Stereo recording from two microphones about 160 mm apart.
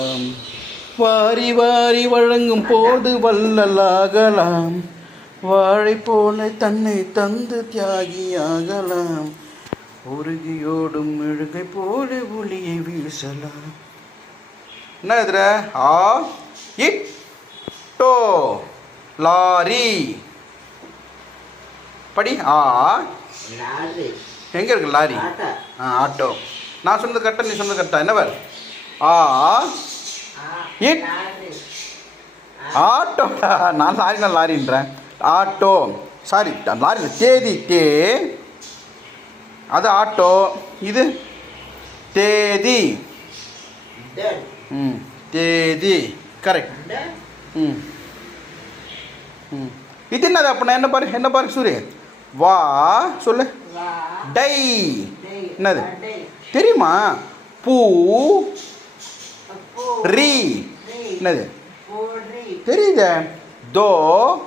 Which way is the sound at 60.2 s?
15° left (ahead or behind).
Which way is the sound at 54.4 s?
15° left (ahead or behind).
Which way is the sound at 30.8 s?
10° right (ahead or behind).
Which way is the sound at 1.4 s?
Centre (ahead or behind).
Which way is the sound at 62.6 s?
20° right (ahead or behind).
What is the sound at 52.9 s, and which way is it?
Speech, 15° left (ahead or behind).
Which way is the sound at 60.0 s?
5° right (ahead or behind).